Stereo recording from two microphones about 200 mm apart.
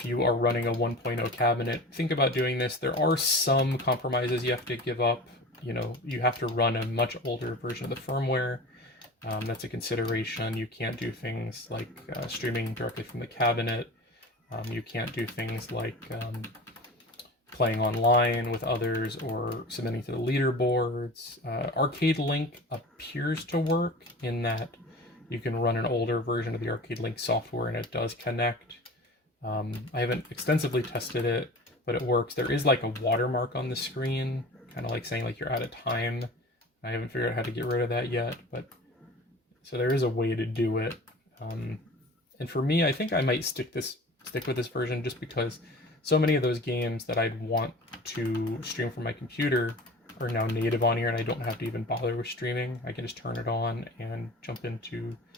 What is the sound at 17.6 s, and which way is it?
Speech, 60° left (ahead or behind).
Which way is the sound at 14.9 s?
55° left (ahead or behind).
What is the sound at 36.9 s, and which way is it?
Speech, 55° left (ahead or behind).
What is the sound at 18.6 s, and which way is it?
Speech, 60° left (ahead or behind).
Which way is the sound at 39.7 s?
55° left (ahead or behind).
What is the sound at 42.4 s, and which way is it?
Speech, 55° left (ahead or behind).